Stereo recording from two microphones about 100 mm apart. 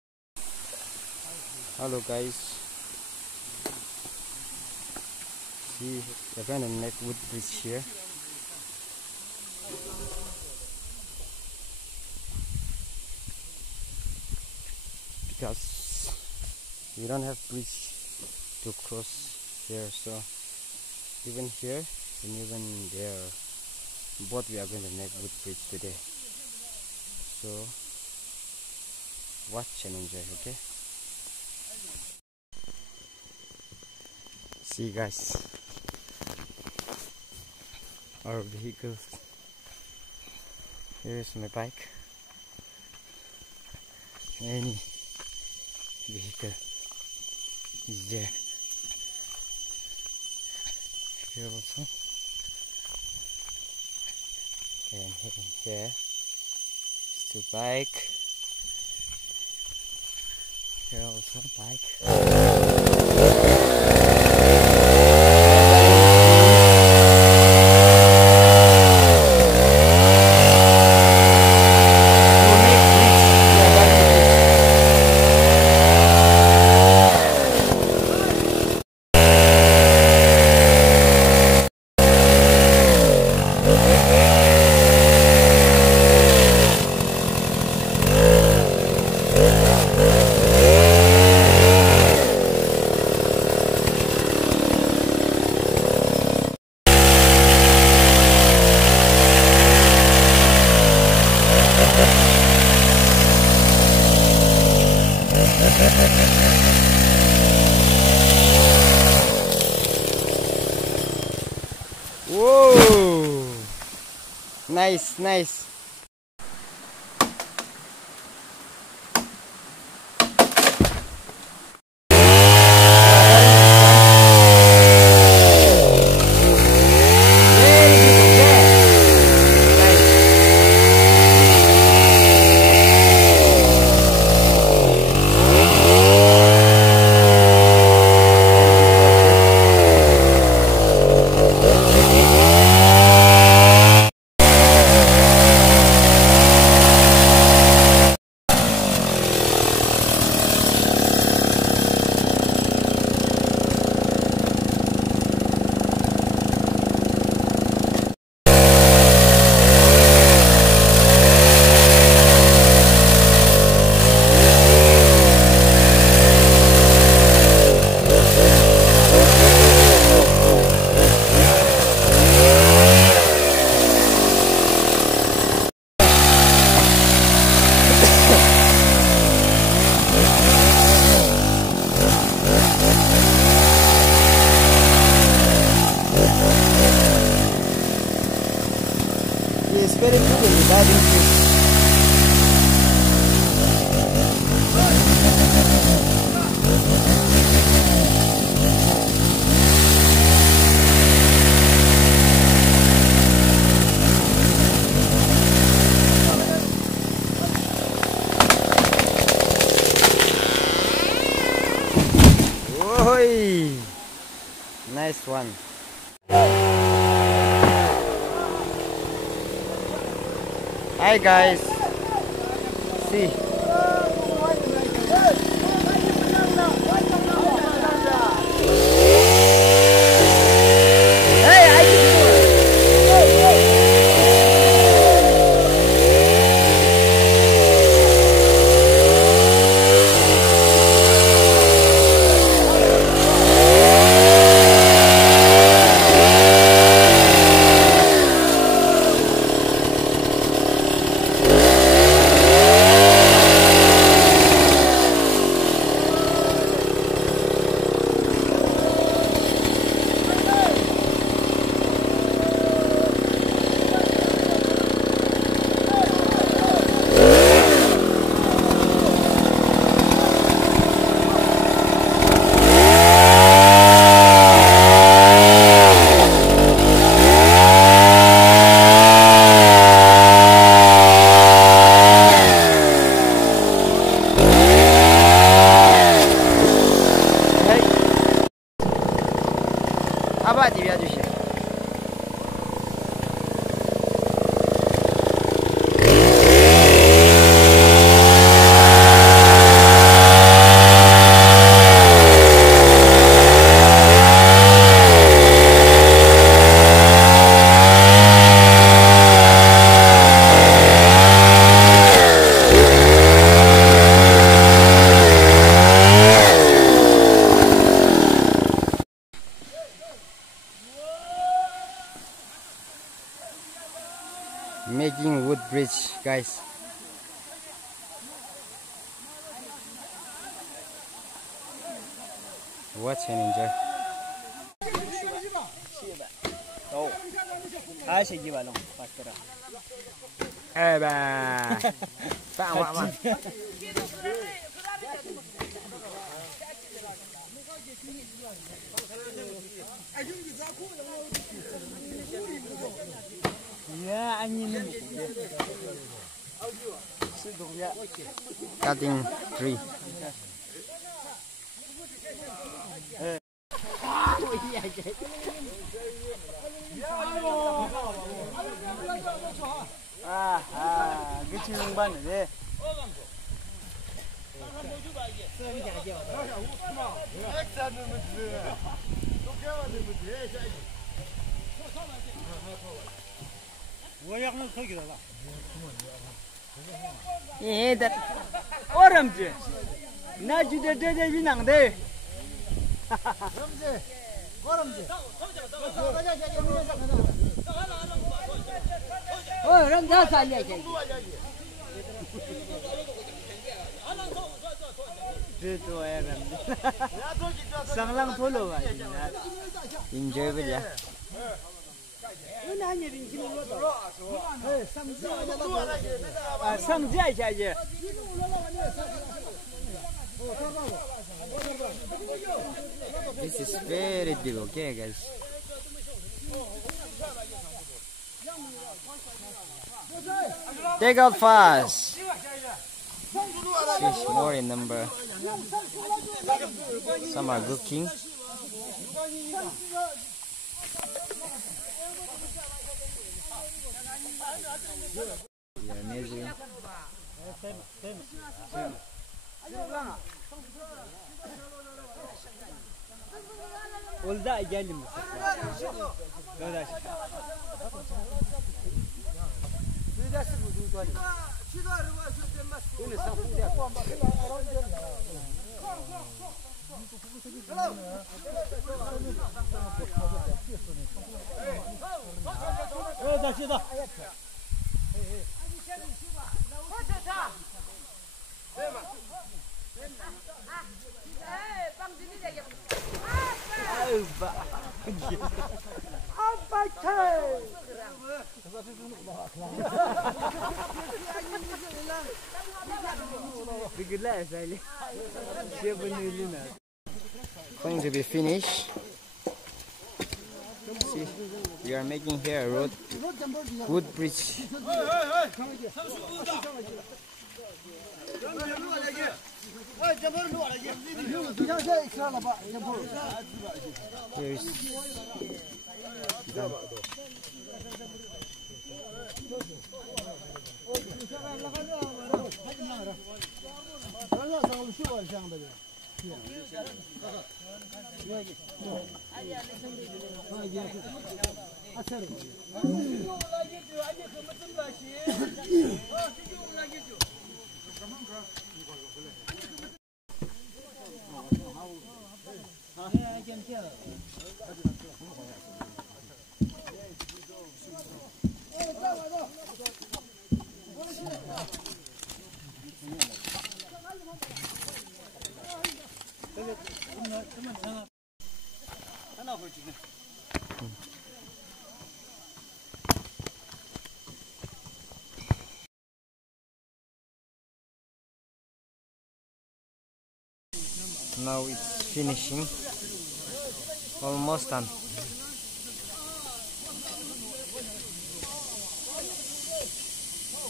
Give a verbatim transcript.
Hello guys, see the kind of neck wood bridge here. Because we don't have bridge to cross here, so even here and even there, both we are going to neck wood bridge today. So watch and enjoy, okay? See guys, our vehicles. Here is my bike. Any vehicle is there. Here also, and here is the bike. Here also bike. Whoa! Nice, nice. It's very good when you dive into it. Oi! Nice one. Hi guys, see. Abadi biar juga. Making wood bridge, guys. Watch and enjoy. Oh, I should give a long factor. Hey, bye. Yeah, I mean, cutting tree. Ah, ah, get you in one there. Yeah, that orange. Not you did it in on there. Oh, run that side. Enjoy with ya. Some day, yeah. This is very big, okay, guys. Take out fast. Fish more in number. Some are cooking. Yeah, amazing. Olda geldim. Kardeş. Duydarsın bu duydalı. Çıkar var söylemez. Bunu sapı yap. Evet, daşı da. Going to be finished. See, we are making here a road, wood bridge. Here's done. Now it's finishing, almost done.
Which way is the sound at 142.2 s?
40° left (ahead or behind).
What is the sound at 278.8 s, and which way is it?
Chainsaw, 15° left (ahead or behind).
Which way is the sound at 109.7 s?
80° left.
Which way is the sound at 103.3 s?
40° left (ahead or behind).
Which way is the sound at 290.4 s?
Centre (ahead or behind).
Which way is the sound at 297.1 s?
90° left.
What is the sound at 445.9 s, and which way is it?
Speech, 5° left (ahead or behind).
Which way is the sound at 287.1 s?
35° left (ahead or behind).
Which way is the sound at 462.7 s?
5° right (ahead or behind).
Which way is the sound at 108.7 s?
40° left (ahead or behind).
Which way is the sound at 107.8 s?
90° left.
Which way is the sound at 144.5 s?
5° right (ahead or behind).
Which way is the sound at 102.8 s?
25° left (ahead or behind).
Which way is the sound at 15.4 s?
5° left (ahead or behind).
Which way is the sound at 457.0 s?
5° left (ahead or behind).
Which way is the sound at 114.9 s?
10° right (ahead or behind).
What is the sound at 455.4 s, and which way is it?
Speech, centre (ahead or behind).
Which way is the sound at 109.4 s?
50° left (ahead or behind).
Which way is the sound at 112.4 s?
10° right (ahead or behind).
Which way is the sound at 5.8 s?
5° left (ahead or behind).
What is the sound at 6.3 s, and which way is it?
Speech, 5° right (ahead or behind).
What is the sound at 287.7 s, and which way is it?
Vehicle, 25° left (ahead or behind).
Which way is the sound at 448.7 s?
5° right (ahead or behind).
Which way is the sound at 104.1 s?
80° left.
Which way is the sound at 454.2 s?
10° right (ahead or behind).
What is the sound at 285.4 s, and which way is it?
Chainsaw, 15° left (ahead or behind).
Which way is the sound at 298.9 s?
15° left (ahead or behind).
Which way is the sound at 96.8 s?
5° right (ahead or behind).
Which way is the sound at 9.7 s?
35° left (ahead or behind).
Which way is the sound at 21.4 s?
Centre (ahead or behind).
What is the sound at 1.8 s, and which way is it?
Speech, centre (ahead or behind).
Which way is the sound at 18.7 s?
5° right (ahead or behind).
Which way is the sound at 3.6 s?
45° left (ahead or behind).